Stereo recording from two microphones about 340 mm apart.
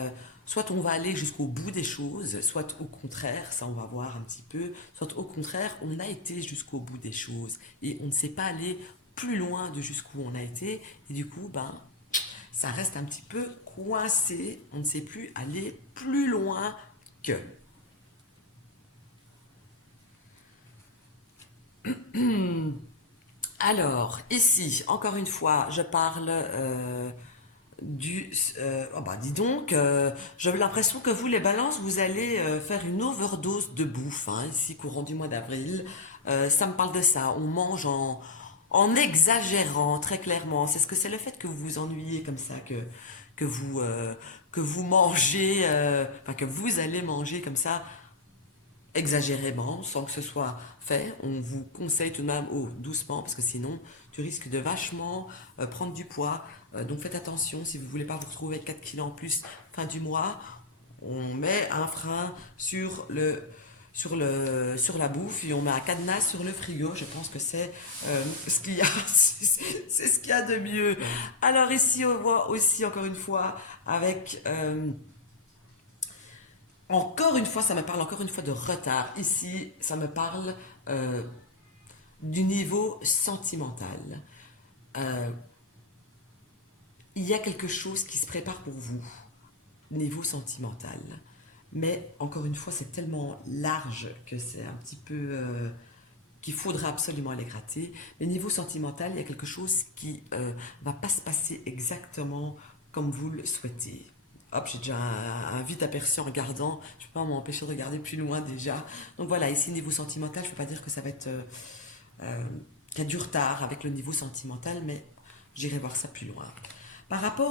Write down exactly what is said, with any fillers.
soit on va aller jusqu'au bout des choses, soit au contraire, ça on va voir un petit peu, soit au contraire, on a été jusqu'au bout des choses et on ne s'est pas allé plus loin de jusqu'où on a été et du coup, ben, ça reste un petit peu coincé, on ne sait plus aller plus loin que. Alors, ici, encore une fois, je parle euh, du... Euh, oh bah, dis donc, euh, j'avais l'impression que vous, les balances, vous allez euh, faire une overdose de bouffe, hein, ici, courant du mois d'avril. Euh, ça me parle de ça, on mange en, en exagérant, très clairement. C'est ce que c'est le fait que vous vous ennuyez comme ça, que, que, vous, euh, que vous mangez, euh, enfin, que vous allez manger comme ça, exagérément, sans que ce soit fait. On vous conseille tout de même, oh, doucement, parce que sinon, tu risques de vachement euh, prendre du poids. Euh, donc, faites attention, si vous ne voulez pas vous retrouver avec quatre kilos en plus fin du mois, on met un frein sur, le, sur, le, sur la bouffe et on met un cadenas sur le frigo. Je pense que c'est euh, ce qu'il y a, c'est ce qu'il y a de mieux. Alors, ici, on voit aussi, encore une fois, avec... Euh, Encore une fois, ça me parle encore une fois de retard. Ici, ça me parle euh, du niveau sentimental. Euh, il y a quelque chose qui se prépare pour vous, niveau sentimental. Mais encore une fois, c'est tellement large que c'est un petit peu... Euh, qu'il faudra absolument les gratter. Mais niveau sentimental, il y a quelque chose qui ne euh, va pas se passer exactement comme vous le souhaitez. Hop, j'ai déjà un, un vite aperçu en regardant. Je ne peux pas m'empêcher de regarder plus loin déjà. Donc voilà, ici, niveau sentimental, je ne peux pas dire que ça va être... Euh, euh, qu'il y a du retard avec le niveau sentimental, mais j'irai voir ça plus loin. Par rapport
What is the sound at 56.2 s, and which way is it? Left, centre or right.
Speech, left.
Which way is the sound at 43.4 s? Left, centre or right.
Left.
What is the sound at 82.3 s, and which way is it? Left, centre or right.
A woman's voice, left.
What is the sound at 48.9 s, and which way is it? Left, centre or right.
Speech, left.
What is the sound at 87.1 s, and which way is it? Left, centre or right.
A woman's voice, left.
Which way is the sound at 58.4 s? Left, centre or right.
Left.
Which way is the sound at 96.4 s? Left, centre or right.
Left.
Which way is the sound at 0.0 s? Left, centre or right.
Left.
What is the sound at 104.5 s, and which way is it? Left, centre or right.
Speech, left.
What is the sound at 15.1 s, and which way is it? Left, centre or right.
Speech, left.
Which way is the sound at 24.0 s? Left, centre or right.
Left.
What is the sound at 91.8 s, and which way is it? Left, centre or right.
A woman's voice, left.